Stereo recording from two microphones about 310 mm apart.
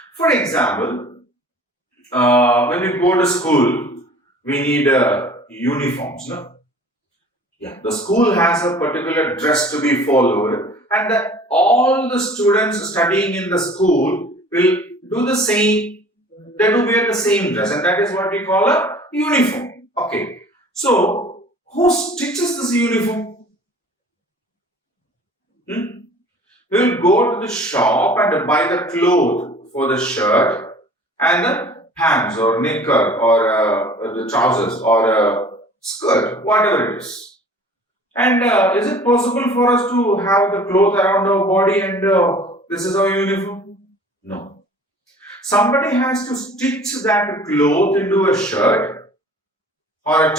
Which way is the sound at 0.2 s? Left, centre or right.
Centre.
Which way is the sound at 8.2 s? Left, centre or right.
Centre.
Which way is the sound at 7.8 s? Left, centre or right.
Centre.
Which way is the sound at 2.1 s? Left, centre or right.
Centre.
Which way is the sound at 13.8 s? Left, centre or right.
Centre.